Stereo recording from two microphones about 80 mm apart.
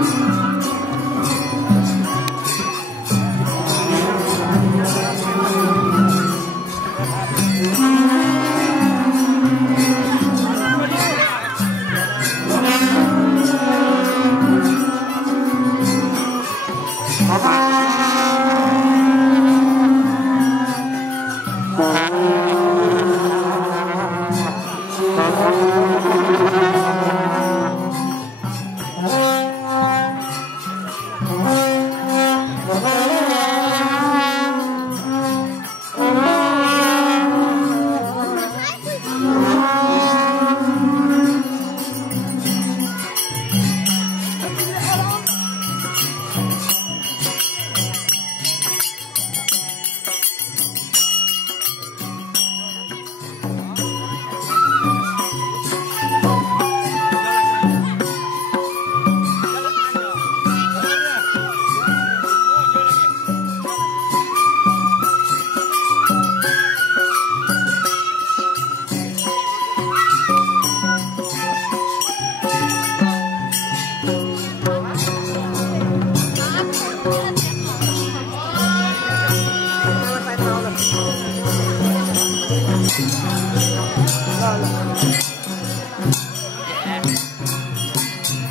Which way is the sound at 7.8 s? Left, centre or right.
Left.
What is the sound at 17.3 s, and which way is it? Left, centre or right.
Music, right.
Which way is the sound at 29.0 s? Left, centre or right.
Left.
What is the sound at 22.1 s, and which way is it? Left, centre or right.
Vehicle, right.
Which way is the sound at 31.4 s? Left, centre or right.
Left.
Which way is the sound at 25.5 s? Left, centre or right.
Right.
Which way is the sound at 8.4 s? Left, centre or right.
Centre.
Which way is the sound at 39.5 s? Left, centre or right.
Right.